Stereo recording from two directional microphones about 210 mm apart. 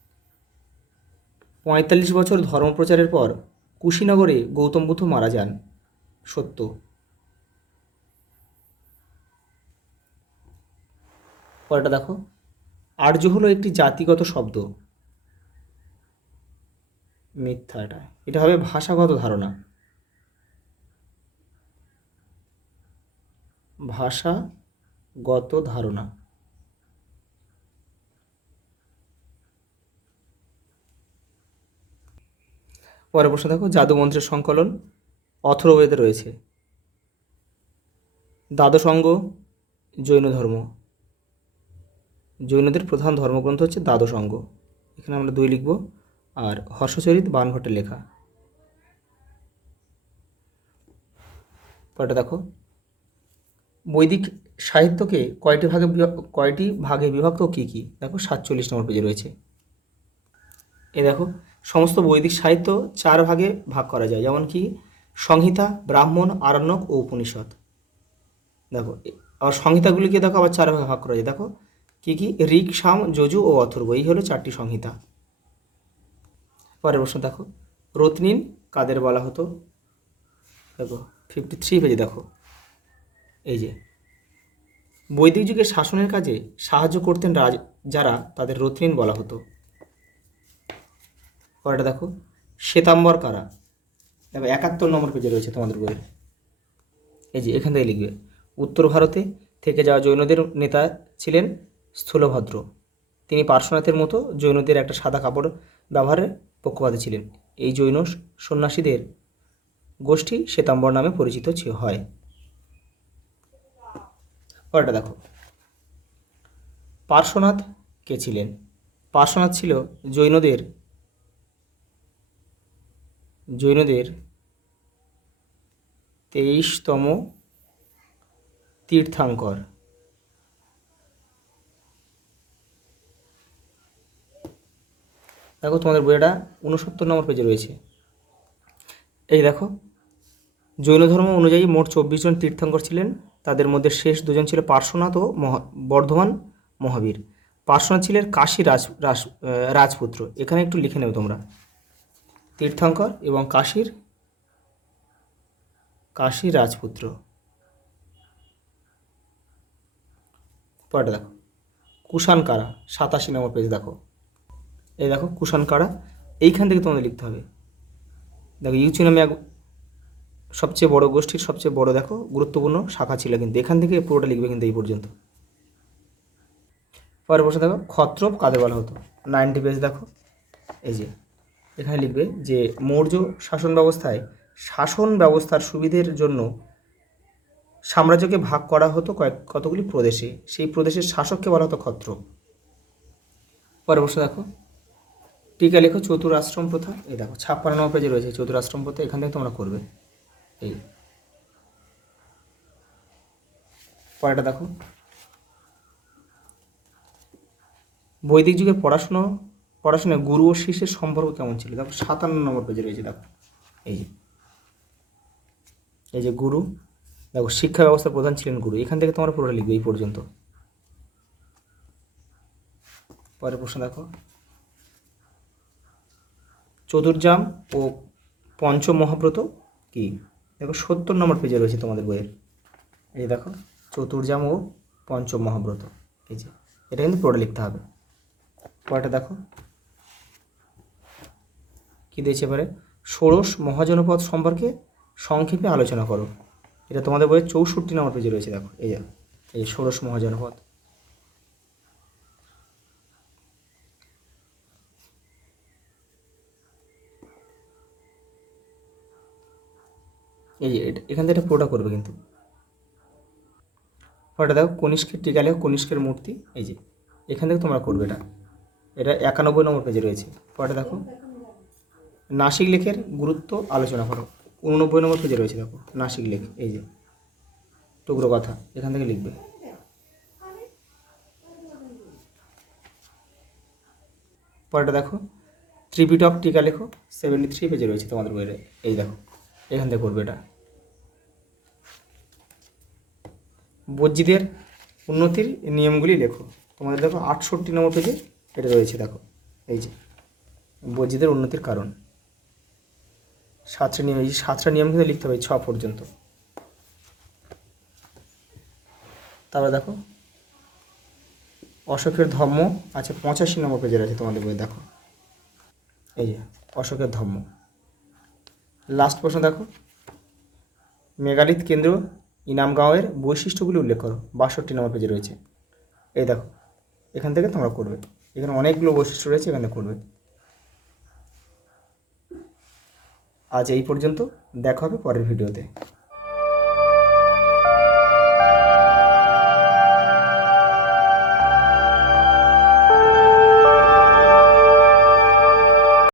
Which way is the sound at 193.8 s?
25° right (ahead or behind).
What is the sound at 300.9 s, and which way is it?
Speech, 15° right (ahead or behind).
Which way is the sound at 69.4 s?
35° right (ahead or behind).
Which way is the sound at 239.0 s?
20° right (ahead or behind).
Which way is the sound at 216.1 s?
25° right (ahead or behind).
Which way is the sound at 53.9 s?
20° right (ahead or behind).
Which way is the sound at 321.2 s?
20° right (ahead or behind).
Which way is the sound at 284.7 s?
25° right (ahead or behind).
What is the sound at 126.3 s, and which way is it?
Speech, 30° right (ahead or behind).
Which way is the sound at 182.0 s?
15° right (ahead or behind).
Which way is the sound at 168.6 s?
30° right (ahead or behind).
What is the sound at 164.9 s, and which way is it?
Speech, 25° right (ahead or behind).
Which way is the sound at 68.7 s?
35° right (ahead or behind).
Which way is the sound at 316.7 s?
15° right (ahead or behind).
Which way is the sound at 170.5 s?
30° right (ahead or behind).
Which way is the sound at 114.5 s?
25° right (ahead or behind).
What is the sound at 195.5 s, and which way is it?
Speech, 25° right (ahead or behind).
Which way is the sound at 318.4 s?
15° right (ahead or behind).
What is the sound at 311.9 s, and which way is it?
Speech, 15° right (ahead or behind).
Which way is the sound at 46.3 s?
35° right (ahead or behind).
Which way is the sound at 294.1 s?
25° right (ahead or behind).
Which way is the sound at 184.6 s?
15° right (ahead or behind).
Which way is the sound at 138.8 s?
25° right (ahead or behind).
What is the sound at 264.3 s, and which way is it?
Speech, 25° right (ahead or behind).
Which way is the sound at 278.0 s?
20° right (ahead or behind).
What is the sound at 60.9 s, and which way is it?
Speech, 35° right (ahead or behind).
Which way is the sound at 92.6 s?
35° right (ahead or behind).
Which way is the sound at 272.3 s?
25° right (ahead or behind).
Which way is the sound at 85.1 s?
40° right (ahead or behind).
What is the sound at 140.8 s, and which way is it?
A man's voice, 25° right (ahead or behind).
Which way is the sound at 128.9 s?
30° right (ahead or behind).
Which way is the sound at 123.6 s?
30° right (ahead or behind).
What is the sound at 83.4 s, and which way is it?
Speech, 30° right (ahead or behind).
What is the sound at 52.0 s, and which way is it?
Speech, 25° right (ahead or behind).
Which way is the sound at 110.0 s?
25° right (ahead or behind).